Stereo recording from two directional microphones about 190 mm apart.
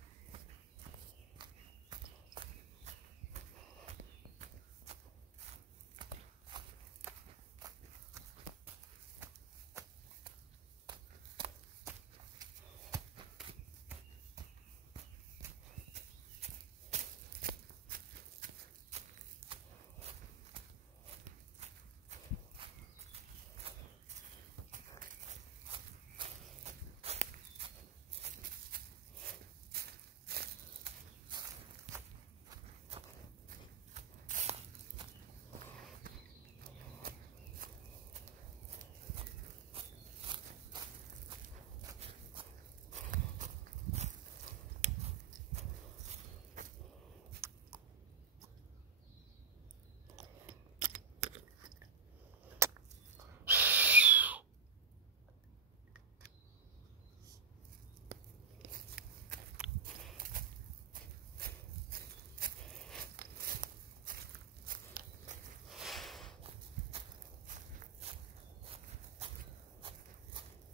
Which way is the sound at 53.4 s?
10° right (ahead or behind).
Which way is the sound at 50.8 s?
40° right (ahead or behind).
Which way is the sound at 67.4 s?
40° right (ahead or behind).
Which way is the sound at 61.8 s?
50° right (ahead or behind).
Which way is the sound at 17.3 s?
50° right (ahead or behind).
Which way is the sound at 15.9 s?
35° right (ahead or behind).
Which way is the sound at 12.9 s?
25° right (ahead or behind).